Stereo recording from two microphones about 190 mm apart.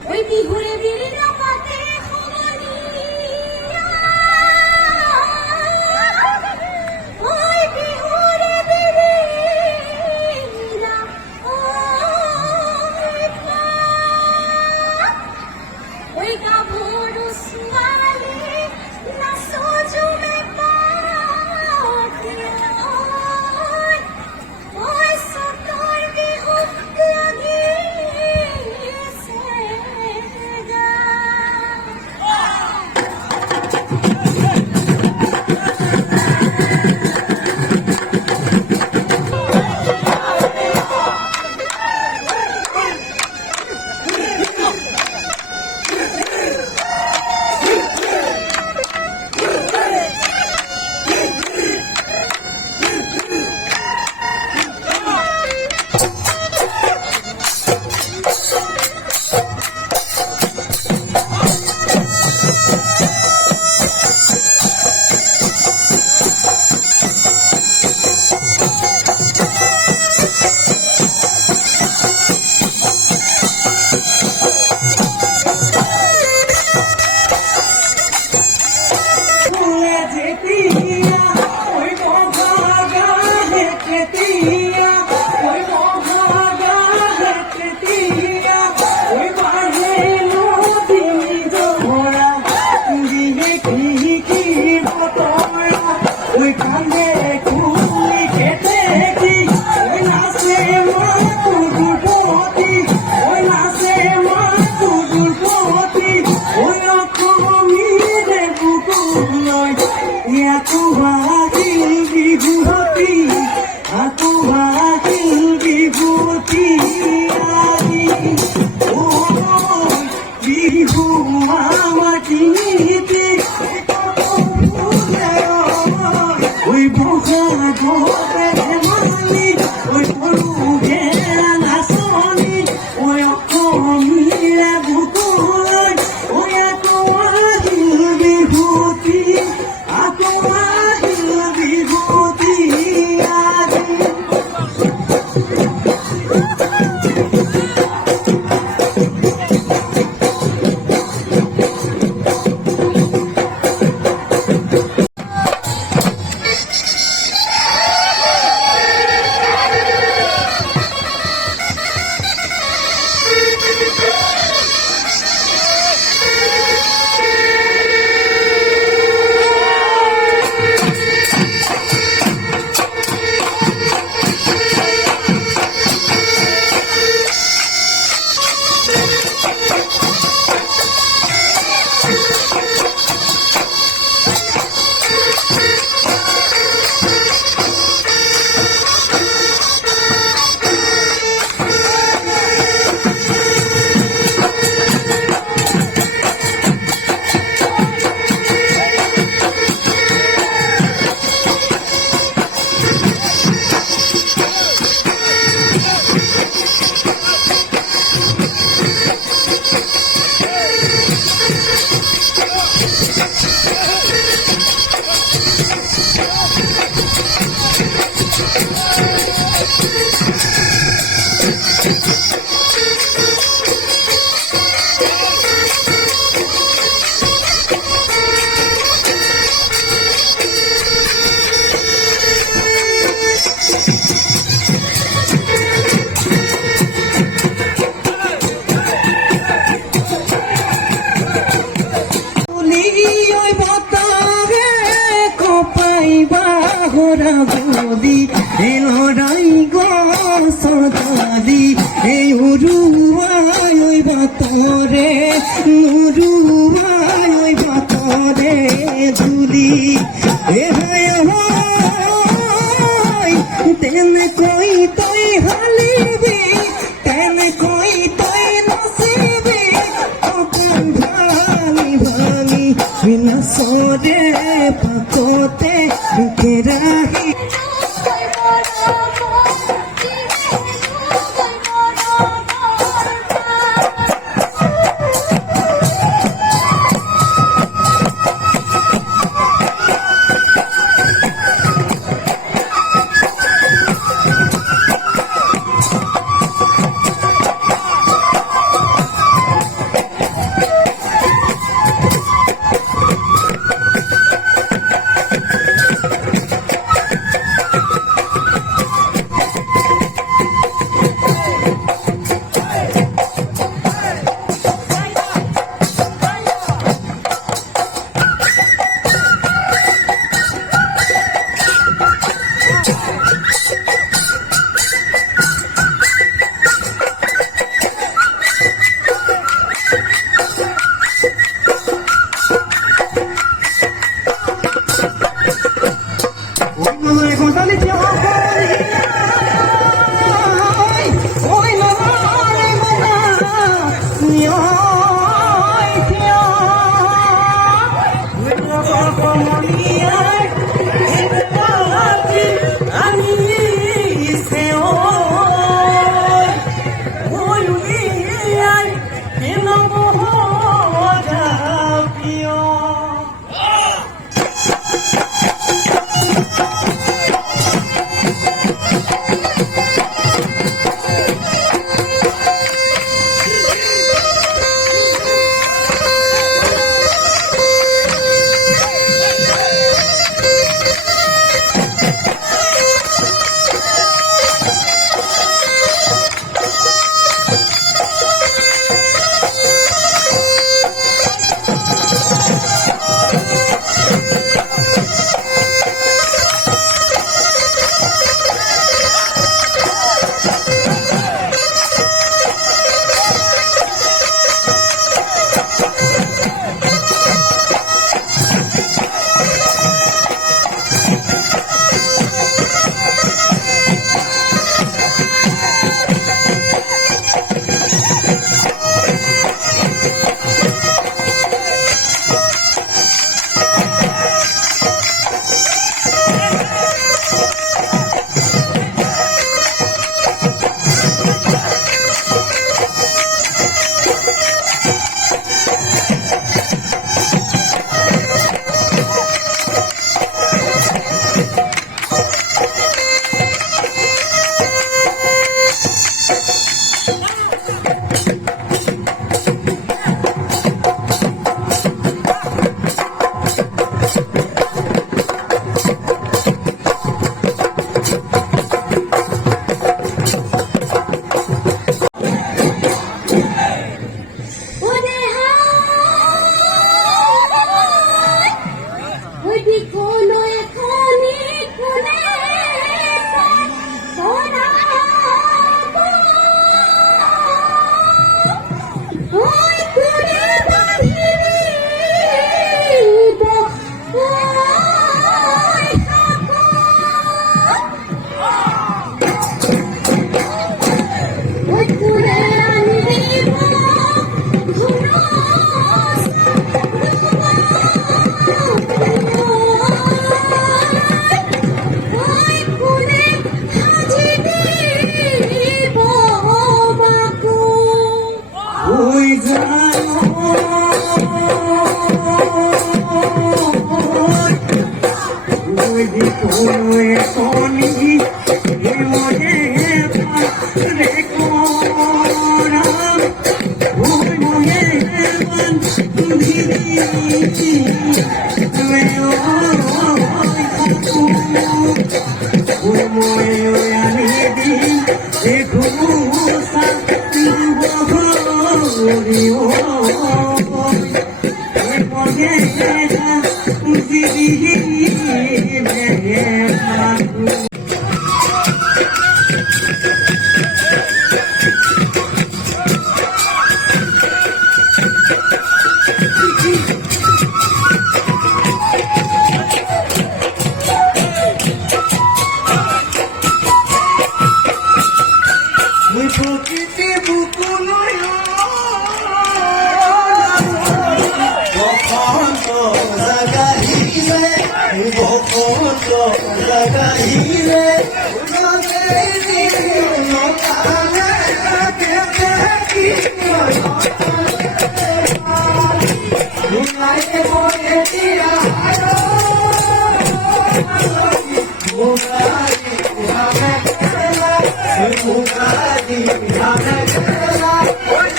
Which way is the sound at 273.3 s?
40° right (ahead or behind).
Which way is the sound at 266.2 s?
40° right (ahead or behind).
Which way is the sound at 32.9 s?
45° left (ahead or behind).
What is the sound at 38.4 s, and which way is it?
Sewing machine, 50° left (ahead or behind).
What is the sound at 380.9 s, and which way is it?
Music, 60° left (ahead or behind).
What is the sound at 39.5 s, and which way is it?
Music, 10° left (ahead or behind).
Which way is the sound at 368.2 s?
45° right (ahead or behind).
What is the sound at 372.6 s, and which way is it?
Bagpipes, 45° right (ahead or behind).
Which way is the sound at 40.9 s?
10° left (ahead or behind).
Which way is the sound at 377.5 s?
20° left (ahead or behind).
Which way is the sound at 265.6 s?
45° right (ahead or behind).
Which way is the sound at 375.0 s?
25° right (ahead or behind).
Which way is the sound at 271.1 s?
45° right (ahead or behind).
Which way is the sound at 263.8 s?
50° right (ahead or behind).